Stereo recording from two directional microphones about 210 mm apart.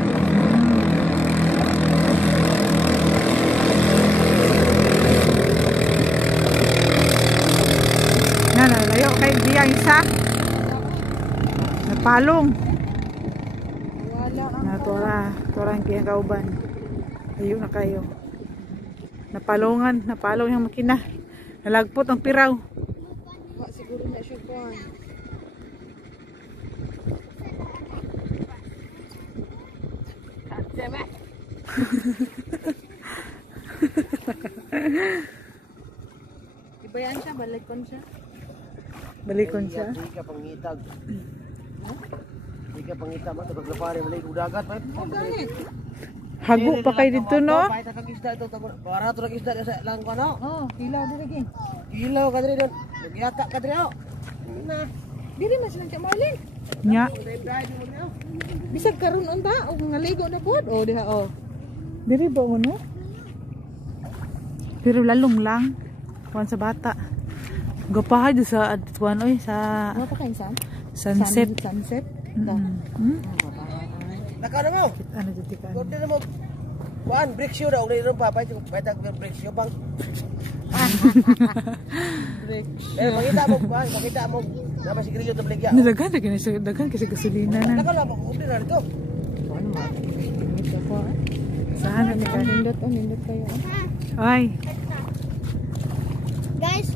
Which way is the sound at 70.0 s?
30° left (ahead or behind).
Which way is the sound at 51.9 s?
45° right (ahead or behind).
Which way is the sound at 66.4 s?
10° right (ahead or behind).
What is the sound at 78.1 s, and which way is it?
Speech, 40° right (ahead or behind).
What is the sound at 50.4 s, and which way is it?
Speech, 25° left (ahead or behind).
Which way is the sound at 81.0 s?
20° left (ahead or behind).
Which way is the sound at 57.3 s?
45° right (ahead or behind).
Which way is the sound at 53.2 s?
45° right (ahead or behind).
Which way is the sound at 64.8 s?
20° right (ahead or behind).